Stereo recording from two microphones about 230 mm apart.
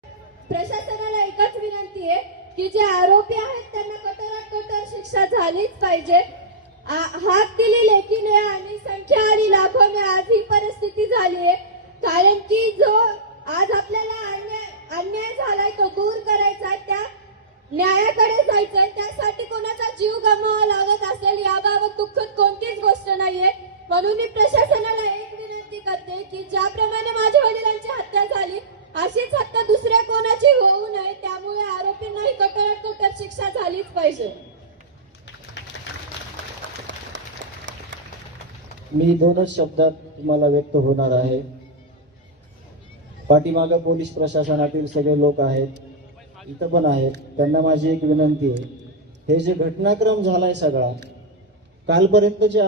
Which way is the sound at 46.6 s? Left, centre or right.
Right.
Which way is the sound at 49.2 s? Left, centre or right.
Right.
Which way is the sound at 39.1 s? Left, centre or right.
Right.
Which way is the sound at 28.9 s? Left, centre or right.
Right.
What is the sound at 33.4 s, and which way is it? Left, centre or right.
A child's voice, right.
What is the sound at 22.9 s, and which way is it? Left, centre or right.
A child's voice, right.